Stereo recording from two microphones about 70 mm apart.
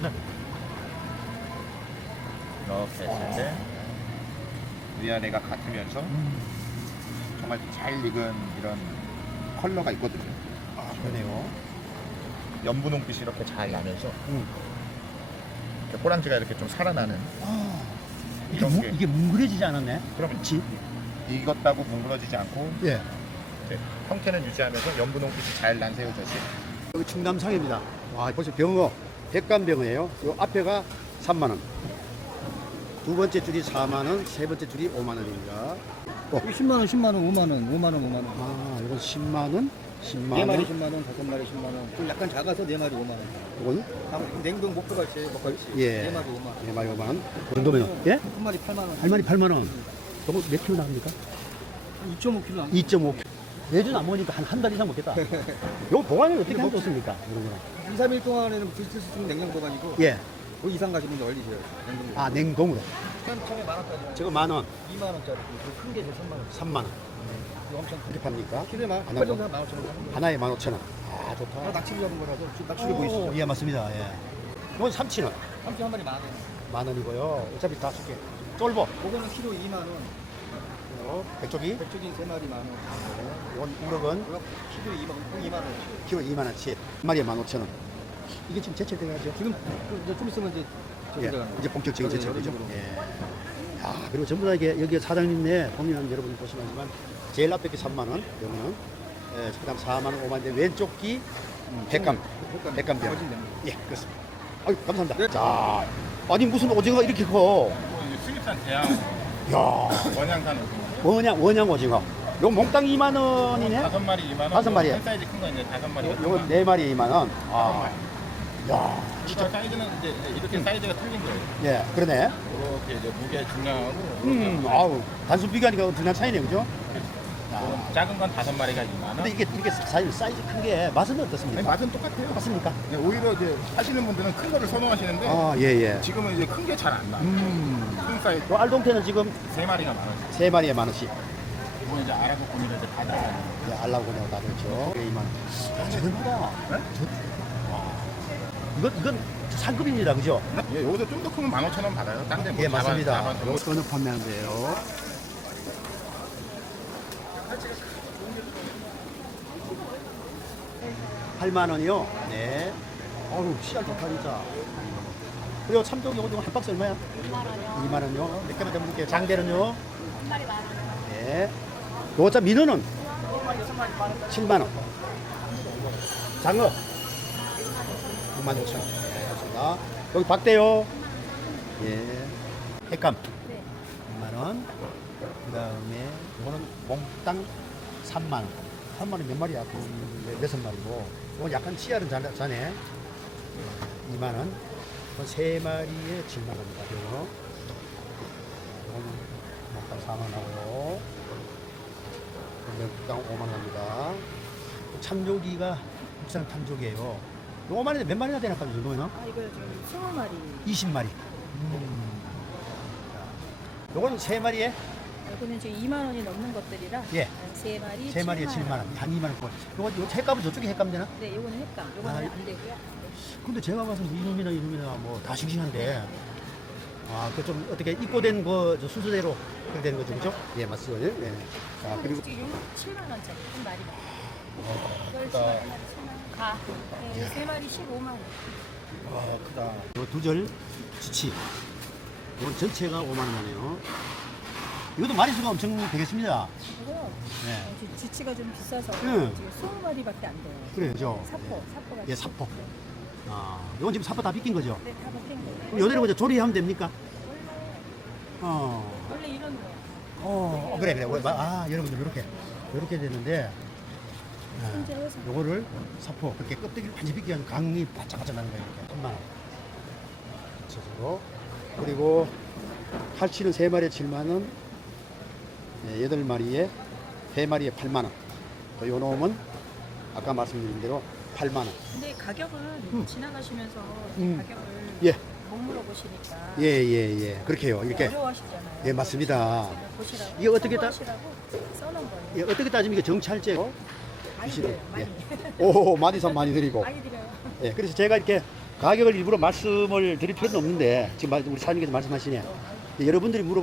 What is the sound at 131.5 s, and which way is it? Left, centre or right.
Speech, left.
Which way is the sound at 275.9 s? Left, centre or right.
Centre.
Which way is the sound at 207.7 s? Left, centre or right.
Centre.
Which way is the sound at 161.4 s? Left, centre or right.
Centre.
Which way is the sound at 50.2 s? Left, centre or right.
Centre.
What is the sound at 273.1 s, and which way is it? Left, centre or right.
Speech, centre.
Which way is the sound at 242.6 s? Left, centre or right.
Centre.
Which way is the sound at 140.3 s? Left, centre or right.
Centre.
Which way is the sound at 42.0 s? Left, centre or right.
Left.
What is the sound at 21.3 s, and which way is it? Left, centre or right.
Speech, right.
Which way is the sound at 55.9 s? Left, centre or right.
Centre.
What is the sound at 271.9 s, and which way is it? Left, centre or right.
Speech, centre.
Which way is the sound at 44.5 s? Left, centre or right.
Left.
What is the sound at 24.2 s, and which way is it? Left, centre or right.
Speech, right.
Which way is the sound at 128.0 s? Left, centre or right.
Left.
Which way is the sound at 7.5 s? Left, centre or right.
Right.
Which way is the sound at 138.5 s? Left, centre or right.
Right.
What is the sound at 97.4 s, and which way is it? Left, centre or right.
Speech, centre.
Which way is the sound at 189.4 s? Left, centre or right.
Centre.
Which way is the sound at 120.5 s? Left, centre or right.
Centre.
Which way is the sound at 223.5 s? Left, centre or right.
Centre.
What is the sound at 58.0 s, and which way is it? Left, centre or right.
Speech, right.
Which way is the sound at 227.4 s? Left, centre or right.
Centre.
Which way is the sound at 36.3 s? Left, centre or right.
Left.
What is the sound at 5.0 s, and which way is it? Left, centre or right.
Speech, right.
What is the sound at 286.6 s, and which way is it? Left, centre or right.
A man's voice, centre.